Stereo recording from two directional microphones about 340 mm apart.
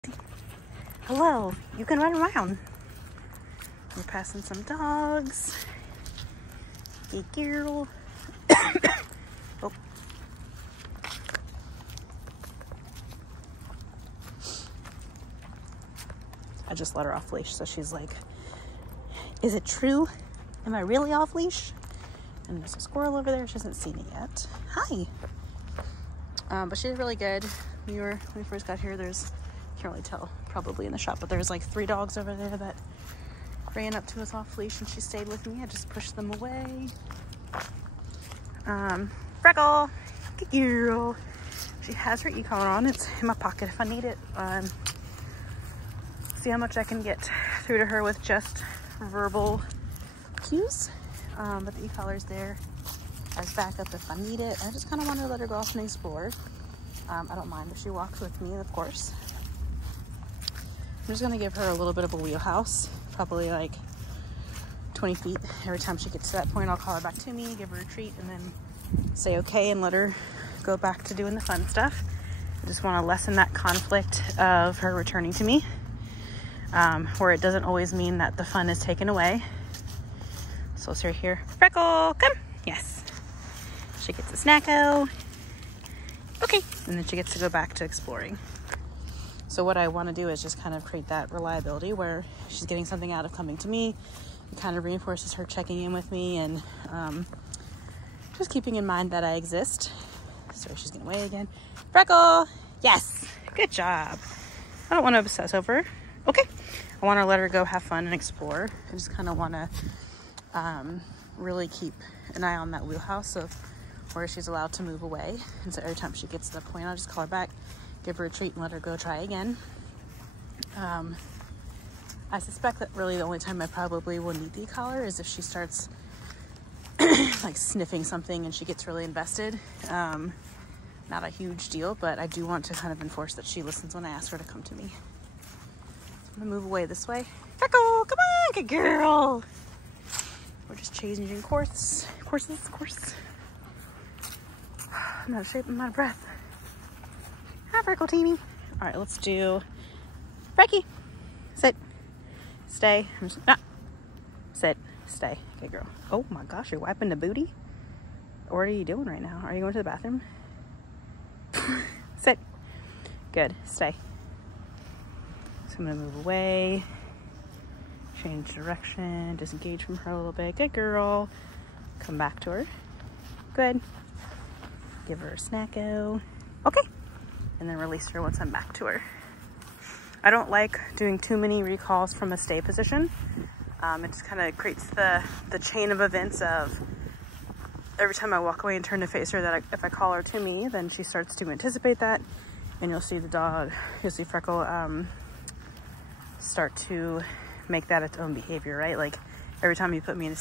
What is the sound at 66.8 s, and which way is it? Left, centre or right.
Speech, centre.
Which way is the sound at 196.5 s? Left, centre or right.
Centre.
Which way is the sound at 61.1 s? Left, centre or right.
Centre.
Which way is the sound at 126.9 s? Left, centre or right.
Centre.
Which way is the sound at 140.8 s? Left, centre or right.
Centre.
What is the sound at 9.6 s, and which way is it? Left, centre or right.
Speech, centre.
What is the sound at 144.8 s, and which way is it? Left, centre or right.
Speech, centre.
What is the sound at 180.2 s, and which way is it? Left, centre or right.
Speech, centre.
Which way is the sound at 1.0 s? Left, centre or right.
Centre.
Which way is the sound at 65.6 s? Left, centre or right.
Centre.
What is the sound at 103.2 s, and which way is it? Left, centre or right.
Speech, centre.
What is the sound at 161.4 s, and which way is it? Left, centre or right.
Throat clearing, centre.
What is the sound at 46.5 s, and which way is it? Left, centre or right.
Speech, centre.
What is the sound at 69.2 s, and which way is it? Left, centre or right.
Speech, centre.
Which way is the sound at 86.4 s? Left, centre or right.
Centre.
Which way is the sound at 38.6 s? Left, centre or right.
Centre.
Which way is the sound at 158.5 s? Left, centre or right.
Centre.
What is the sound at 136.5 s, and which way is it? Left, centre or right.
Speech, centre.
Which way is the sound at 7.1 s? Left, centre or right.
Centre.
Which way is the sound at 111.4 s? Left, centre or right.
Centre.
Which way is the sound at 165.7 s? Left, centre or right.
Centre.